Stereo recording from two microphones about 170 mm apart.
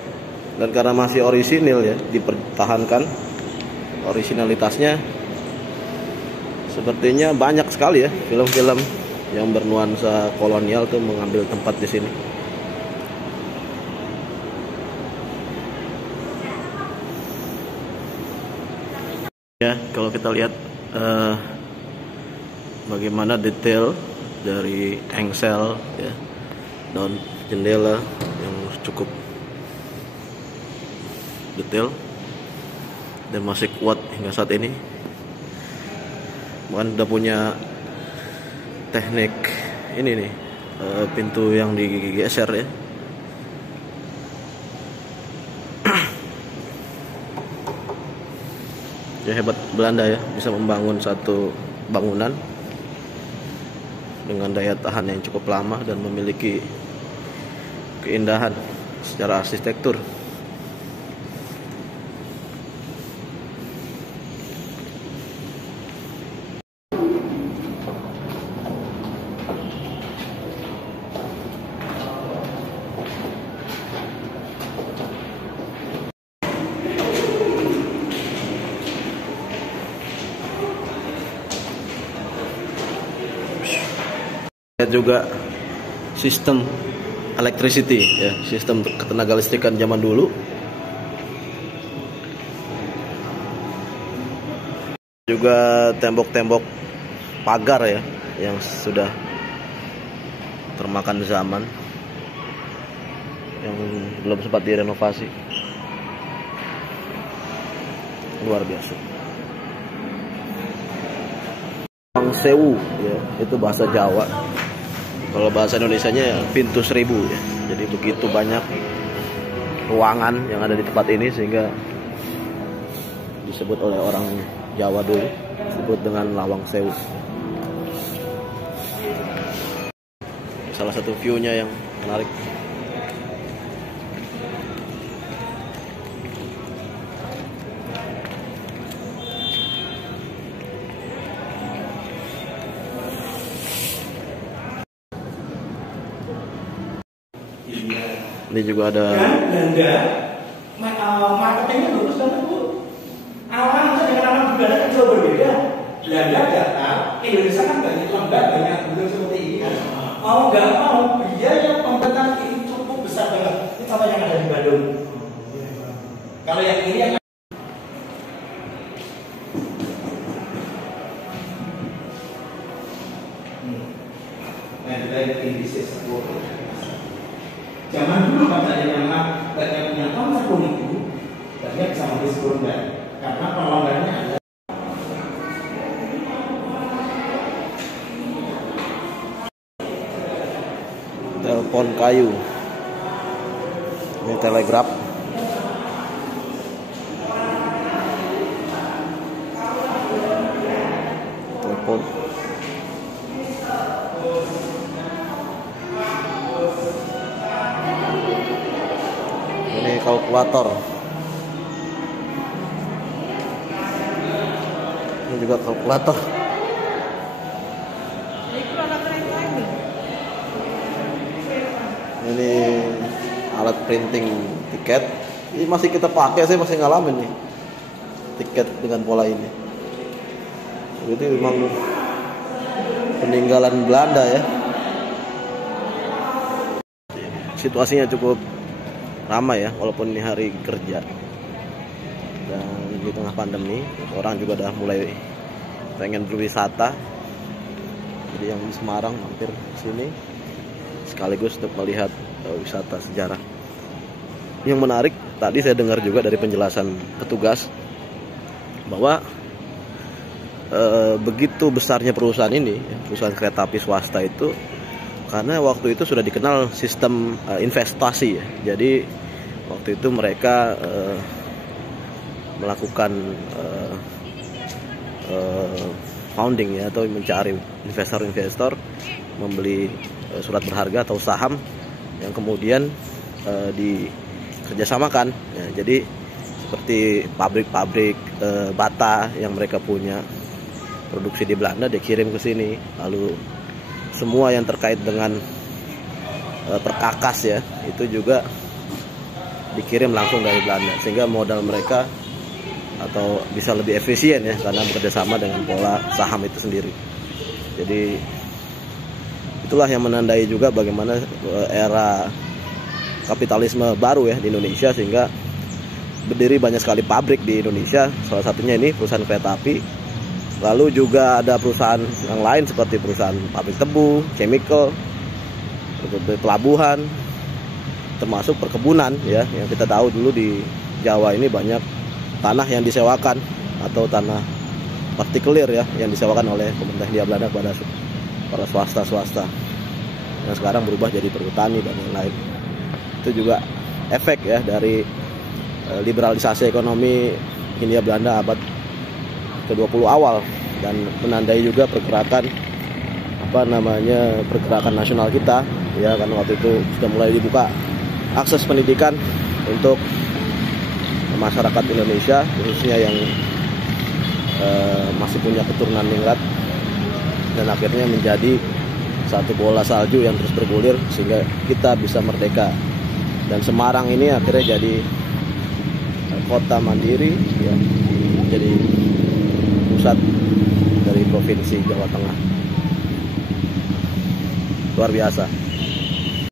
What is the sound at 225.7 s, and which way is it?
Speech, 10° right (ahead or behind).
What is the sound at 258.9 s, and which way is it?
A man's voice, 5° right (ahead or behind).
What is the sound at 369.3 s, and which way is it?
Speech, 25° right (ahead or behind).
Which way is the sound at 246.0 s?
10° right (ahead or behind).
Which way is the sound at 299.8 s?
10° right (ahead or behind).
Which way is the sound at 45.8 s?
15° right (ahead or behind).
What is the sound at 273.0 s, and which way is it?
Speech, 10° right (ahead or behind).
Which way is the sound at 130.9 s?
10° right (ahead or behind).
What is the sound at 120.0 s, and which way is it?
Speech, 10° right (ahead or behind).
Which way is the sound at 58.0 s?
10° right (ahead or behind).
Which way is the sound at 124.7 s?
25° right (ahead or behind).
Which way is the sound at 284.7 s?
10° right (ahead or behind).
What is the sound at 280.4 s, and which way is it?
Speech, 10° right (ahead or behind).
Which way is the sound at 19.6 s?
10° right (ahead or behind).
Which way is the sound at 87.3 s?
25° right (ahead or behind).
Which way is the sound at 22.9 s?
15° right (ahead or behind).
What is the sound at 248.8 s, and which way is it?
Speech, 20° right (ahead or behind).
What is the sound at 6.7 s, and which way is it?
A man's voice, 5° right (ahead or behind).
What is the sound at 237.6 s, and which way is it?
Speech, 10° right (ahead or behind).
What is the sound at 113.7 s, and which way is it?
Speech, 10° right (ahead or behind).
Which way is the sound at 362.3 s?
15° right (ahead or behind).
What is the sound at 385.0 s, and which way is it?
Speech, 10° right (ahead or behind).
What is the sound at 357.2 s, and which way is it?
Speech, 25° right (ahead or behind).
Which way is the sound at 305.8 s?
15° right (ahead or behind).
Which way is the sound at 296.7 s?
15° right (ahead or behind).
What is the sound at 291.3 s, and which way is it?
Speech, 10° right (ahead or behind).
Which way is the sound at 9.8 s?
10° right (ahead or behind).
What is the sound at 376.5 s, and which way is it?
Speech, 20° right (ahead or behind).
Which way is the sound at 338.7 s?
20° right (ahead or behind).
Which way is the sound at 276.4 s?
10° right (ahead or behind).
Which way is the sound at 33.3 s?
15° right (ahead or behind).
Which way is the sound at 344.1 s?
20° right (ahead or behind).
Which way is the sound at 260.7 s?
15° right (ahead or behind).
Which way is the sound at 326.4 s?
20° right (ahead or behind).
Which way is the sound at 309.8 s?
20° right (ahead or behind).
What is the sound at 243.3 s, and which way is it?
Speech, 15° right (ahead or behind).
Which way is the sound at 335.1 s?
20° right (ahead or behind).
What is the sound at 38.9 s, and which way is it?
A man's voice, 15° right (ahead or behind).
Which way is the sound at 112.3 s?
10° right (ahead or behind).